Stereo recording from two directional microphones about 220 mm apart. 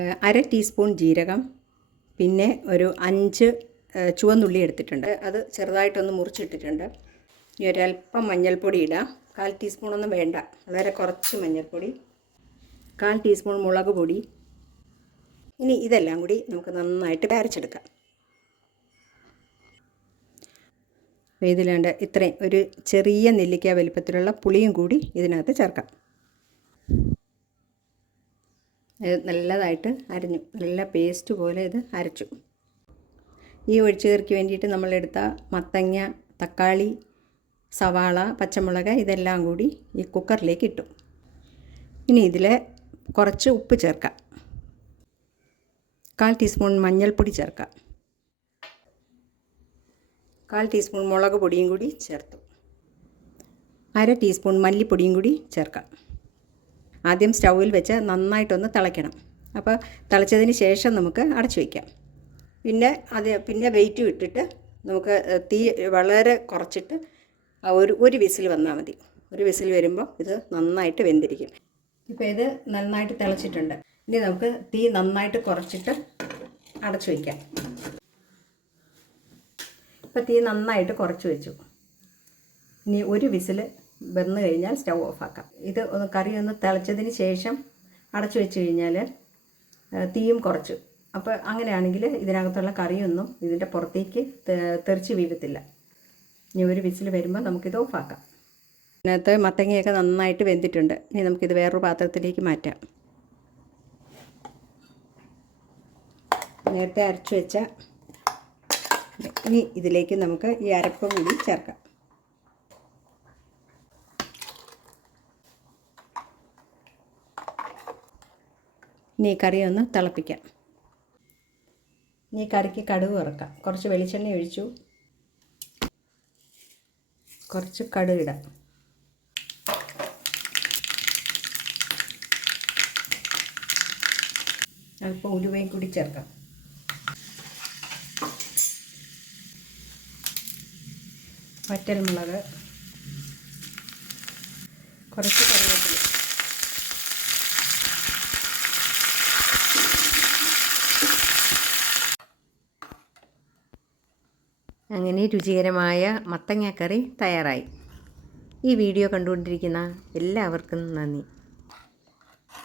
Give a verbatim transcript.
അര ടീസ്പൂൺ ജീരകം, പിന്നെ ഒരു അഞ്ച് ചുവന്നുള്ളി എടുത്തിട്ടുണ്ട്, അത് ചെറുതായിട്ടൊന്ന് മുറിച്ചിട്ടിട്ടുണ്ട്. ഇനി ഒരല്പം മഞ്ഞൾപ്പൊടി ഇടാം. കാൽ ടീസ്പൂണൊന്നും വേണ്ട, വളരെ കുറച്ച് മഞ്ഞൾപ്പൊടി, കാൽ ടീസ്പൂൺ മുളക് പൊടി. ഇനി ഇതെല്ലാം കൂടി നമുക്ക് നന്നായിട്ട് അരച്ചെടുക്കാം. ഇതിലാണ്ട് ഇത്രയും ഒരു ചെറിയ നെല്ലിക്ക വലിപ്പത്തിലുള്ള പുളിയും കൂടി ഇതിനകത്ത് ചേർക്കാം. ഇത് നല്ലതായിട്ട് അരഞ്ഞു, നല്ല പേസ്റ്റ് പോലെ ഇത് അരച്ചു. ഈ ഒഴിച്ചുകറിക്ക് വേണ്ടിയിട്ട് നമ്മളെടുത്ത മത്തങ്ങ, തക്കാളി, സവാള, പച്ചമുളക് ഇതെല്ലാം കൂടി ഈ കുക്കറിലേക്ക് ഇട്ടു. ഇനി ഇതിൽ കുറച്ച് ഉപ്പ് ചേർക്കാം, കാൽ ടീസ്പൂൺ മഞ്ഞൾപ്പൊടി ചേർക്കാം, കാൽ ടീസ്പൂൺ മുളക് പൊടിയും കൂടി ചേർത്തു, അര ടീസ്പൂൺ മല്ലിപ്പൊടിയും കൂടി ചേർക്കാം. ആദ്യം സ്റ്റൗവിൽ വെച്ച് നന്നായിട്ടൊന്ന് തിളയ്ക്കണം. അപ്പോൾ തിളച്ചതിന് ശേഷം നമുക്ക് അടച്ചു വയ്ക്കാം. പിന്നെ അത് പിന്നെ വെയിറ്റും ഇട്ടിട്ട് നമുക്ക് തീ വളരെ കുറച്ചിട്ട് ഒരു ഒരു വിസിൽ വന്നാൽ മതി. ഒരു വിസിൽ വരുമ്പോൾ ഇത് നന്നായിട്ട് വെന്തിരിക്കും. ഇപ്പോൾ ഇത് നന്നായിട്ട് തിളച്ചിട്ടുണ്ട്. ഇനി നമുക്ക് തീ നന്നായിട്ട് കുറച്ചിട്ട് അടച്ചു വയ്ക്കാം. ഇപ്പോൾ തീ നന്നായിട്ട് കുറച്ച് വെച്ചു. ഇനി ഒരു വിസിൽ വന്നു കഴിഞ്ഞാൽ സ്റ്റൗ ഓഫാക്കാം. ഇത് ഒന്ന് കറി ഒന്ന് തിളച്ചതിന് ശേഷം അടച്ചു വെച്ച് കഴിഞ്ഞാൽ തീയും കുറച്ചു. അപ്പോൾ അങ്ങനെയാണെങ്കിൽ ഇതിനകത്തുള്ള കറിയൊന്നും ഇതിൻ്റെ പുറത്തേക്ക് തെറിച്ച് വീഴത്തില്ല. ഇനി ഒരു വിസിൽ വരുമ്പോൾ നമുക്കിത് ഓഫാക്കാം. ഇതിനകത്ത് മത്തങ്ങയൊക്കെ നന്നായിട്ട് വെന്തിട്ടുണ്ട്. ഇനി നമുക്കിത് വേറൊരു പാത്രത്തിലേക്ക് മാറ്റാം. നേരത്തെ അരച്ചു വെച്ച ഇനി ഇതിലേക്ക് നമുക്ക് ഈ അരപ്പ് കൂടി ചേർക്കാം. ഇനി കറി ഒന്ന് തിളപ്പിക്കാം. ഇനി കറിക്ക് കടുക് വറുക്കാം. കുറച്ച് വെളിച്ചെണ്ണ ഒഴിച്ചു, കുറച്ച് കടുക് ഇടാം. അല്പം ഉലുവയും കൂടി ചേർക്കാം. വറ്റൽമുളക്, കുറച്ച് കറിവേപ്പില, അങ്ങനെ രുചികരമായ മത്തങ്ങാക്കറി തയ്യാറായി. ഈ വീഡിയോ കണ്ടുകൊണ്ടിരിക്കുന്ന എല്ലാവർക്കും നന്ദി.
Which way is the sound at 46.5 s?
40° right (ahead or behind).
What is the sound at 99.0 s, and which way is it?
Speech, 40° right (ahead or behind).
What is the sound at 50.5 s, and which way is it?
Speech, 45° right (ahead or behind).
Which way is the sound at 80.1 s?
10° left (ahead or behind).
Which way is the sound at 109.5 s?
35° right (ahead or behind).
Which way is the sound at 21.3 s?
40° right (ahead or behind).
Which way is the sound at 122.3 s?
20° left (ahead or behind).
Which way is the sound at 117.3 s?
10° left (ahead or behind).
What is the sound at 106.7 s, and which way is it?
Speech, 20° right (ahead or behind).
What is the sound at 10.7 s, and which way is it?
Speech, 50° right (ahead or behind).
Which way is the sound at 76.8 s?
45° left (ahead or behind).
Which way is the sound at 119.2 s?
35° right (ahead or behind).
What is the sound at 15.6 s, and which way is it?
Speech, 40° right (ahead or behind).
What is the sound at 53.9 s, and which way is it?
Speech, 45° right (ahead or behind).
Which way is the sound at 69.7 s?
40° right (ahead or behind).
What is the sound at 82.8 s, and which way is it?
Speech, 10° left (ahead or behind).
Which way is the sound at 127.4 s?
15° left (ahead or behind).